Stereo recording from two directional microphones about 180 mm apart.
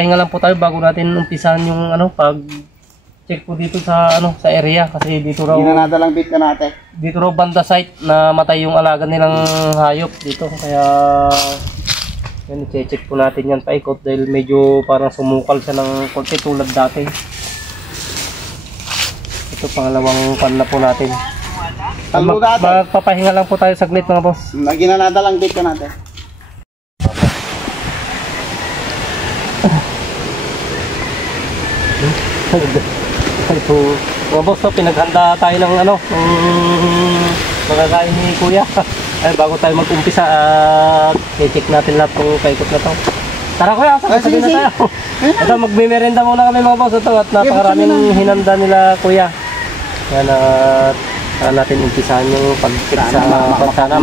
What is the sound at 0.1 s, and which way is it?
A man's voice, 10° right (ahead or behind).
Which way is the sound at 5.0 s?
20° right (ahead or behind).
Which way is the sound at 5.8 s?
20° left (ahead or behind).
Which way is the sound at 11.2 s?
20° left (ahead or behind).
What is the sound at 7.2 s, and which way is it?
A man's voice, 20° right (ahead or behind).